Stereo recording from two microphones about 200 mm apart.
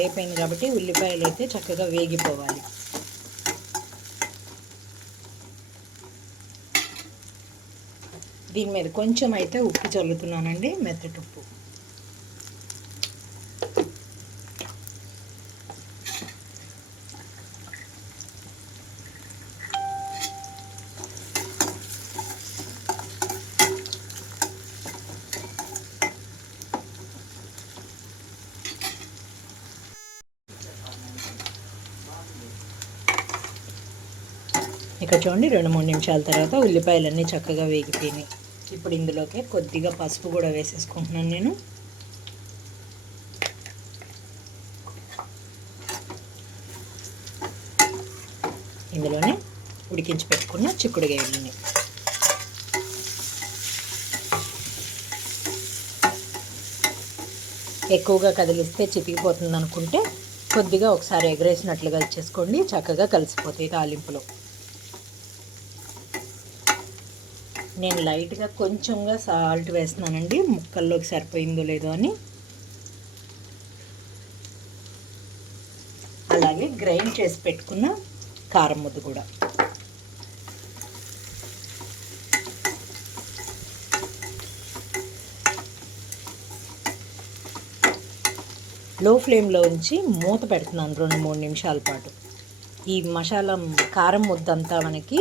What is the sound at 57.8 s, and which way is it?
Stir, 25° right (ahead or behind).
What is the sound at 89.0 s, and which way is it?
Speech, 30° right (ahead or behind).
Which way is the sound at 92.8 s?
25° right (ahead or behind).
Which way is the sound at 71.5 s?
30° right (ahead or behind).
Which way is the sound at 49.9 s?
30° right (ahead or behind).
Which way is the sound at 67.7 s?
35° right (ahead or behind).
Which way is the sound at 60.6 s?
25° right (ahead or behind).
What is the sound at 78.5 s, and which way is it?
Speech, 35° right (ahead or behind).